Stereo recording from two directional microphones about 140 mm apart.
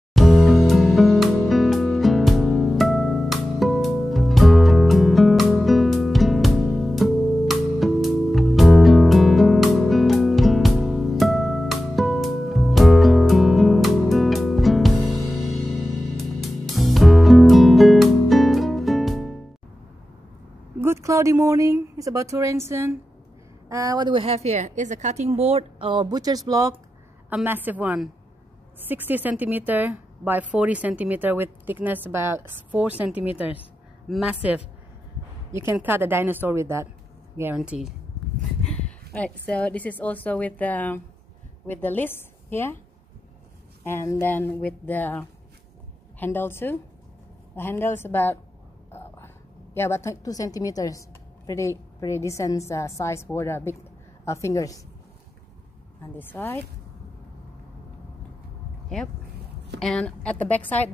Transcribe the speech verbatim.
Good cloudy morning. It's about to rain soon. Uh, what do we have here? It's a cutting board or butcher's block, a massive one, sixty centimeter by forty centimeter with thickness about four centimeters. Massive. You can cut a dinosaur with that, guaranteed. Right. So this is also with the with the list here, and then with the handle too. The handle is about uh, yeah about two centimeters. Pretty pretty decent uh, size for the big uh, fingers. On this side. Yep. And at the back side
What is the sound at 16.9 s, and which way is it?
Music, centre (ahead or behind).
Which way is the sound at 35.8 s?
15° right (ahead or behind).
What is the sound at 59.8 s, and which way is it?
A woman's voice, 5° left (ahead or behind).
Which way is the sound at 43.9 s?
20° left (ahead or behind).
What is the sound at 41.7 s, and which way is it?
A woman's voice, 15° left (ahead or behind).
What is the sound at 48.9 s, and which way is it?
Whispering, 15° left (ahead or behind).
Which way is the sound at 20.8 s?
20° right (ahead or behind).